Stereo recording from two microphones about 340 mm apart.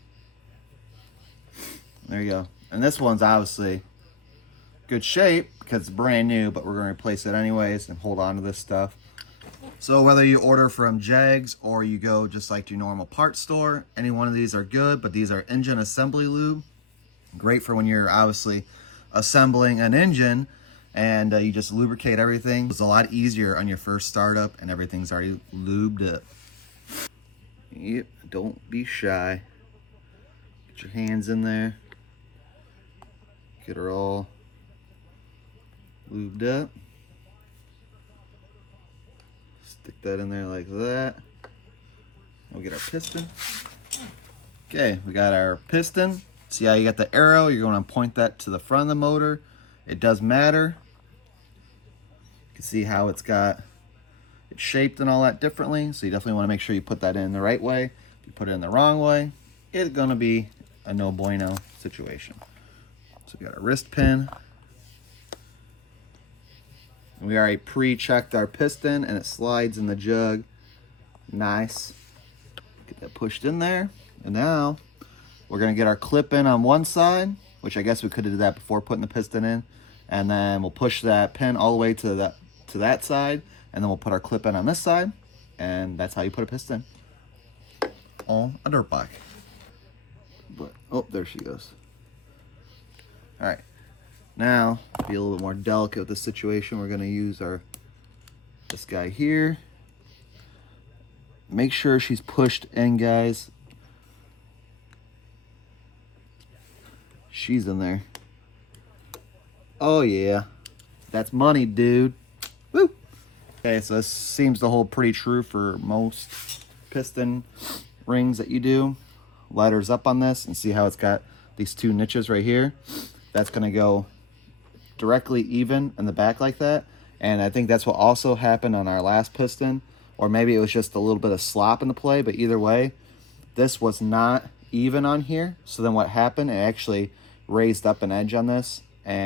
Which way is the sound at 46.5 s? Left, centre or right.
Left.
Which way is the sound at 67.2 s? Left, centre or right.
Left.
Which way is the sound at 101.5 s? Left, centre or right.
Centre.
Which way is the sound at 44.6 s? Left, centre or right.
Left.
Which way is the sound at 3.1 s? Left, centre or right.
Centre.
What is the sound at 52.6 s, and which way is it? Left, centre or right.
Speech, left.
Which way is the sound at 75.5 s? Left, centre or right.
Centre.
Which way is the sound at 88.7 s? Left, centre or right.
Left.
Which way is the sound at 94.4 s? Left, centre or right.
Left.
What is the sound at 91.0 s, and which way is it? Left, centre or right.
Speech, centre.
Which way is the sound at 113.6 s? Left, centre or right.
Left.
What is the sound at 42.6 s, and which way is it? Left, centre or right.
Speech, left.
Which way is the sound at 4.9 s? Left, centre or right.
Centre.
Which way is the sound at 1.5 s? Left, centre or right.
Left.